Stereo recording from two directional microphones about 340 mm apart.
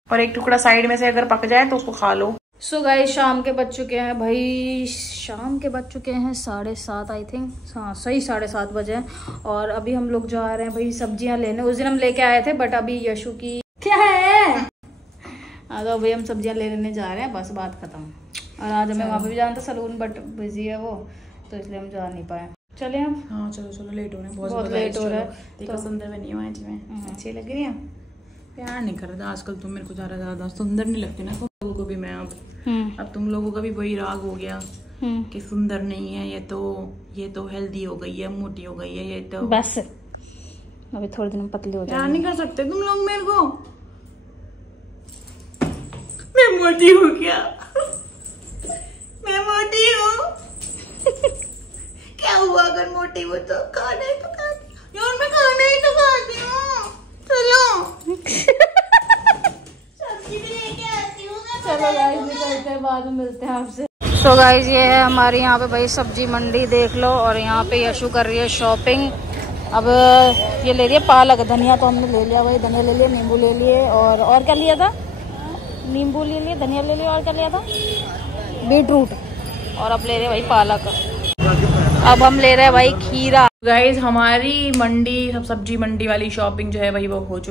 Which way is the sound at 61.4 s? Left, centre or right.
Centre.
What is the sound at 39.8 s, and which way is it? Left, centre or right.
A woman's voice, left.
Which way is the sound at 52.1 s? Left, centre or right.
Centre.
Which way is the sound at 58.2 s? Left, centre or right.
Centre.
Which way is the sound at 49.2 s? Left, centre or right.
Centre.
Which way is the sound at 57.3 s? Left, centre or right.
Centre.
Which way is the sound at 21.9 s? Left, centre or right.
Centre.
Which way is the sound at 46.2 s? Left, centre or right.
Centre.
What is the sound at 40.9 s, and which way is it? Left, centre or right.
Speech, centre.